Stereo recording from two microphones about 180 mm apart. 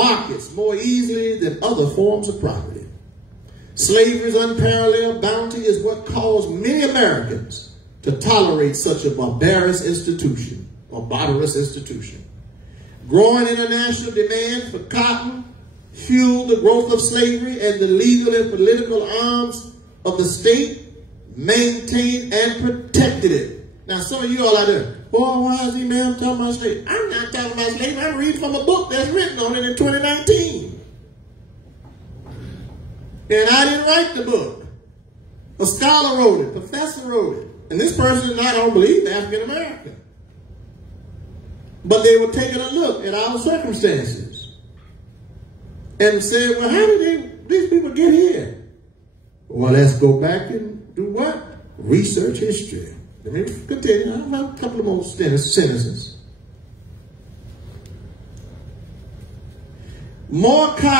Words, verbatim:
markets more easily than other forms of property. Slavery's unparalleled bounty is what caused many Americans to tolerate such a barbarous institution or barbarous institution. Growing international demand for cotton fueled the growth of slavery, and the legal and political arms of the state maintained and protected it. Now, some of you all out there, boy, why is he man talking about slavery? I'm not talking about slavery. I'm reading from a book that's written on it in twenty nineteen. And I didn't write the book. A scholar wrote it, a professor wrote it. And this person is not, I don't believe, African American. But they were taking a look at our circumstances and said, well, how did they, these people get here? Well, let's go back and do what? Research history. Let me continue. I have a couple of more sentences. More cotton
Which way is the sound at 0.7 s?
55° right (ahead or behind).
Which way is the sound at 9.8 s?
55° right (ahead or behind).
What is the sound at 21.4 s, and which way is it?
A woman's voice, 55° right (ahead or behind).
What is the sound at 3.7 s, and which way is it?
Speech, 55° right (ahead or behind).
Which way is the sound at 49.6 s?
55° right (ahead or behind).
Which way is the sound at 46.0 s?
55° right (ahead or behind).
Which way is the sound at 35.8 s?
55° right (ahead or behind).